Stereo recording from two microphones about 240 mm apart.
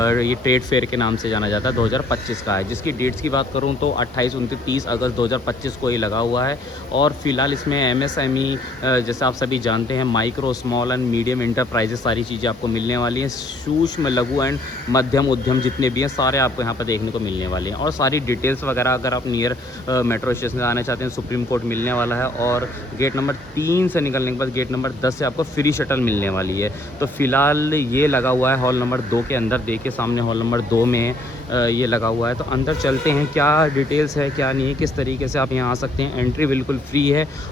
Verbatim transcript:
और ये trade fair के नाम से जाना जाता है, दो हज़ार पच्चीस का है। जिसकी डेट्स की बात करूं तो अट्ठाईस उनतीस तीस अगस्त दो हज़ार पच्चीस को ये लगा हुआ है। और फिलहाल इसमें एमएसएमई जैसे आप सभी जानते हैं, micro small and medium enterprises सारी चीज़ें आपको मिलने वाली हैं। सूक्ष्म लघु एंड मध्यम उद्यम जितने भी हैं सारे आपको यहाँ पर देखने को मिलने वाले हैं। और सारी डिटेल्स वगैरह अगर आप नियर मेट्रो स्टेशन से आना चाहते हैं, सुप्रीम कोर्ट मिलने वाला है। और गेट नंबर तीन से निकलने के बाद गेट नंबर दस से आपको फ्री शटल मिलने वाली है। तो फिलहाल ये लगा हुआ है हॉल नंबर दो के अंदर। देखिए सामने हॉल नंबर दो में ये लगा हुआ है। तो अंदर चलते हैं, क्या डिटेल्स है क्या नहीं है, किस तरीके से आप यहाँ आ सकते हैं। एंट्री बिल्कुल फ्री है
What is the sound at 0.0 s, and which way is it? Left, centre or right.
Speech, centre.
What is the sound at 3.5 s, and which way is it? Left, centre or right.
Speech, left.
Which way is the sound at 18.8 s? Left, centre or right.
Centre.